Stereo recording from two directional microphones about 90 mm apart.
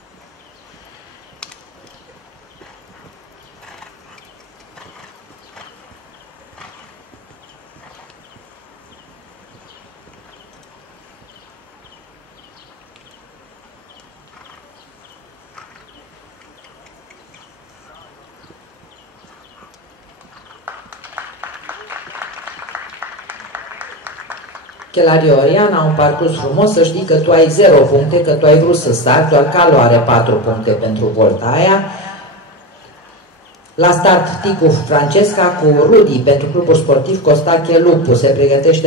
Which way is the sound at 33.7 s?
90° left.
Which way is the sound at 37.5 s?
80° left.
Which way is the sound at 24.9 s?
75° left (ahead or behind).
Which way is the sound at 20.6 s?
20° right (ahead or behind).